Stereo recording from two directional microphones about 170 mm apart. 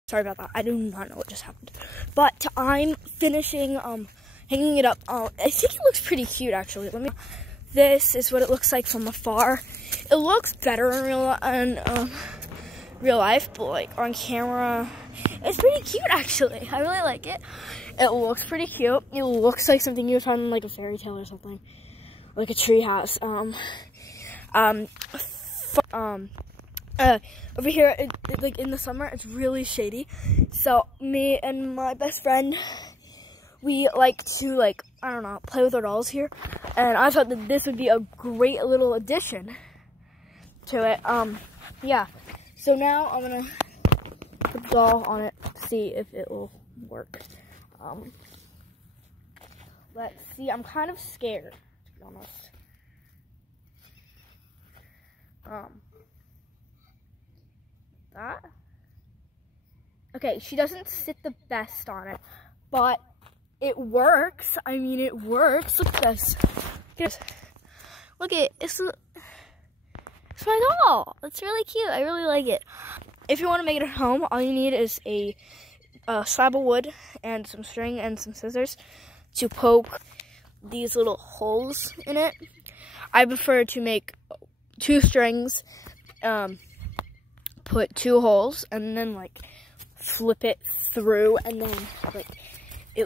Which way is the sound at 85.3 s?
20° left (ahead or behind).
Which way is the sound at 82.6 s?
5° right (ahead or behind).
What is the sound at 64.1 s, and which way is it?
A woman's voice, 10° left (ahead or behind).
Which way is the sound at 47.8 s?
55° left (ahead or behind).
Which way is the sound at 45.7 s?
10° left (ahead or behind).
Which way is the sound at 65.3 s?
45° left (ahead or behind).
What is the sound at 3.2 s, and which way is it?
Speech, 10° right (ahead or behind).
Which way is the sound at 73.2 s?
Centre (ahead or behind).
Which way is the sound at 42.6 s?
45° left (ahead or behind).